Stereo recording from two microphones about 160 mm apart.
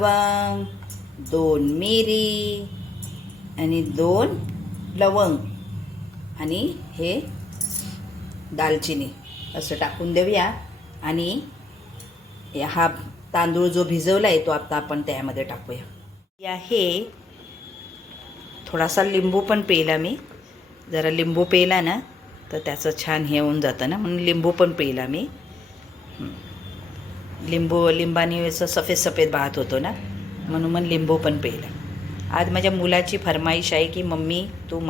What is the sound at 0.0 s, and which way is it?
Speech, centre (ahead or behind).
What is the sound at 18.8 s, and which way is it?
A woman's voice, 20° right (ahead or behind).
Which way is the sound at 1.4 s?
Centre (ahead or behind).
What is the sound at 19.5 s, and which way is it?
Speech, 5° right (ahead or behind).